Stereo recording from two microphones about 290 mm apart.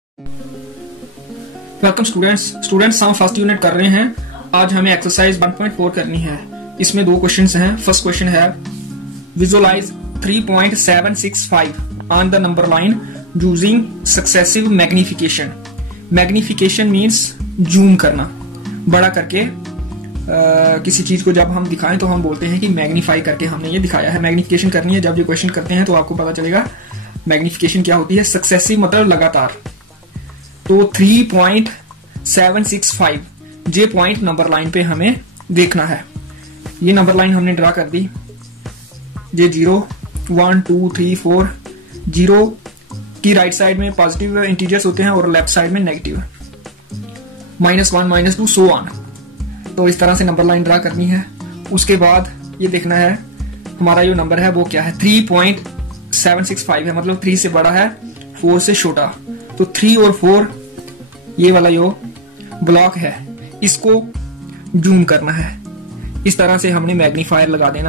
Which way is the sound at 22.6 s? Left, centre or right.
Right.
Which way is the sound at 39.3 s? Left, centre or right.
Right.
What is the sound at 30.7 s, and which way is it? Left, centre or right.
Speech, right.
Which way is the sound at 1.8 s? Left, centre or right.
Right.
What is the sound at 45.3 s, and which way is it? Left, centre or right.
Speech, right.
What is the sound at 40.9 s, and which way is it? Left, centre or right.
Speech, right.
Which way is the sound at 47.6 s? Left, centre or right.
Right.